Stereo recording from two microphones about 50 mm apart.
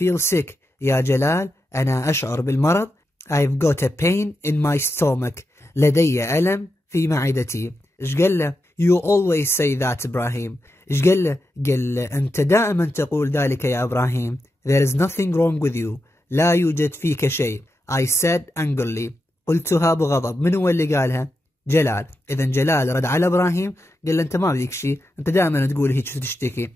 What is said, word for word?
feel sick. يا جلال أنا أشعر بالمرض. I've got a pain in my stomach. لدي ألم في معدتي. إيش قال له؟ You always say that إبراهيم. إيش قال له؟ قال له أنت دائما تقول ذلك يا إبراهيم. There is nothing wrong with you. لا يوجد فيك شيء. I said angrily. قلتها بغضب. من هو اللي قالها؟ جلال. إذا جلال رد على إبراهيم قال له أنت ما بديك شيء، أنت دائما تقول هيك وتشتكي.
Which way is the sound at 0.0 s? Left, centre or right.
Left.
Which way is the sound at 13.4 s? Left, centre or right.
Left.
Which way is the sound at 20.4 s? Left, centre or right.
Left.